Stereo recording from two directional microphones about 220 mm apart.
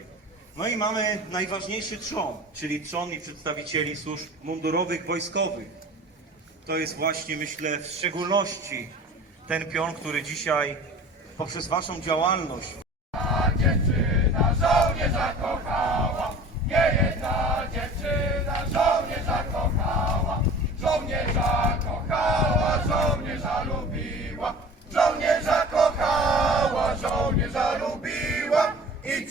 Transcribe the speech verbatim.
No i mamy najważniejszy trzon, czyli trzon i przedstawicieli służb mundurowych, wojskowych. To jest właśnie, myślę, w szczególności ten pion, który dzisiaj poprzez waszą działalność. A dziewczyna żołnierza kochała, nie jedna dziewczyna żołnierza kochała, żołnierza kochała, żołnierza lubiła, żołnierza kochała, żołnierza lubiła.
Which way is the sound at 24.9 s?
Centre (ahead or behind).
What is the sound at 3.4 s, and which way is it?
A man's voice, 20° right (ahead or behind).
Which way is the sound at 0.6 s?
20° left (ahead or behind).